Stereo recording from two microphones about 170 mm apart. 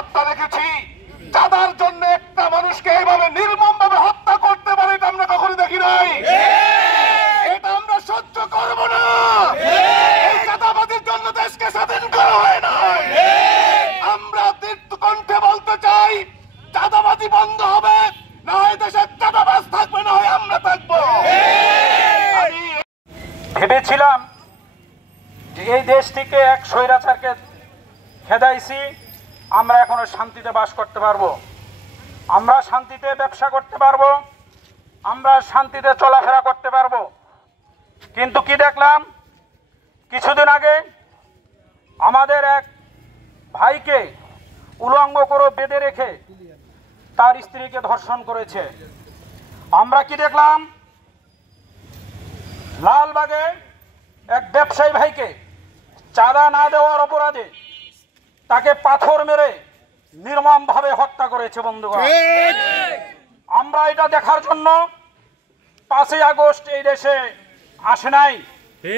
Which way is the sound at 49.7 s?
25° right (ahead or behind).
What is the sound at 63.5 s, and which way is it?
A man's voice, 15° right (ahead or behind).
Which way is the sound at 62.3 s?
35° left (ahead or behind).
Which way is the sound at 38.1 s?
15° right (ahead or behind).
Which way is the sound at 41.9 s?
20° right (ahead or behind).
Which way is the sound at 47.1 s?
20° right (ahead or behind).